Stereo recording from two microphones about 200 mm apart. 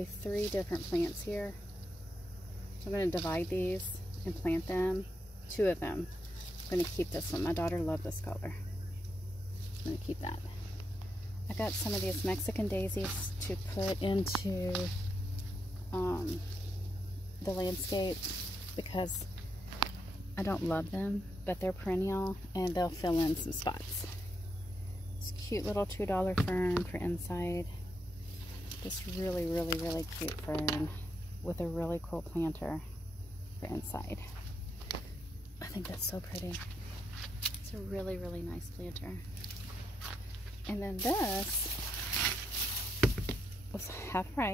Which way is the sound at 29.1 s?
15° left (ahead or behind).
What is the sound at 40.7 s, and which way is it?
Speech, 10° left (ahead or behind).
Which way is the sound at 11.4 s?
10° left (ahead or behind).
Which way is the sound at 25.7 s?
10° left (ahead or behind).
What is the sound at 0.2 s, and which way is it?
Speech, 5° left (ahead or behind).